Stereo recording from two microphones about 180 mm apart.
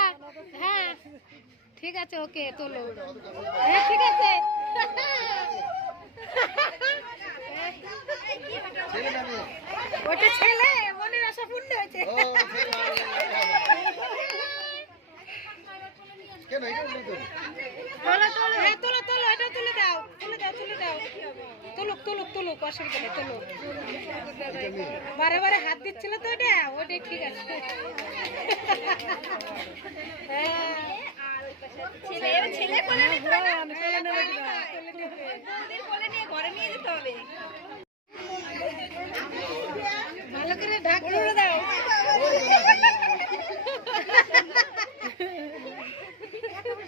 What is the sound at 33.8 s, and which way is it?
A woman's voice, 55° left (ahead or behind).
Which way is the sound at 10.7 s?
55° left (ahead or behind).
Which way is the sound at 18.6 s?
60° left (ahead or behind).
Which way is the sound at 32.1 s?
75° left (ahead or behind).